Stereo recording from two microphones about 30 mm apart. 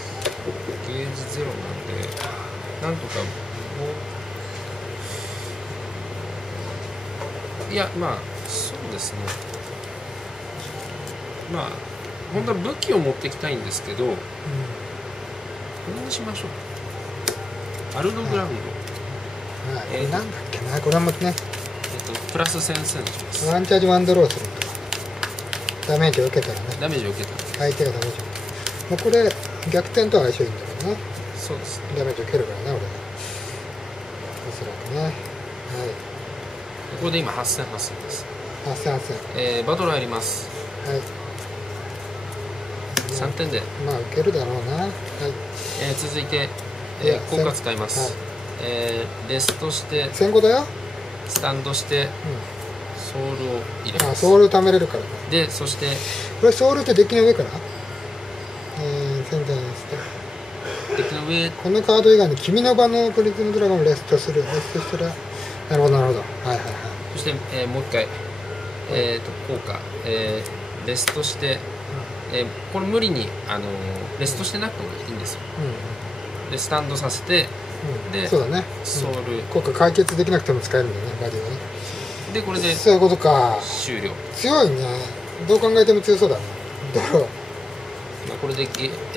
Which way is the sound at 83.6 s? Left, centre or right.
Centre.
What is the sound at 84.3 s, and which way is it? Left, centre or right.
Speech, centre.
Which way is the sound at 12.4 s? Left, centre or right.
Centre.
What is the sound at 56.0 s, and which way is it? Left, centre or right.
Speech, centre.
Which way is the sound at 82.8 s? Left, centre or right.
Centre.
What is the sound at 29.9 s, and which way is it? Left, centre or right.
Speech, centre.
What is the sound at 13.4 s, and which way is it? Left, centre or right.
Speech, right.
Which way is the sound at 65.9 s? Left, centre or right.
Centre.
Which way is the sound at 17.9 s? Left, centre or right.
Centre.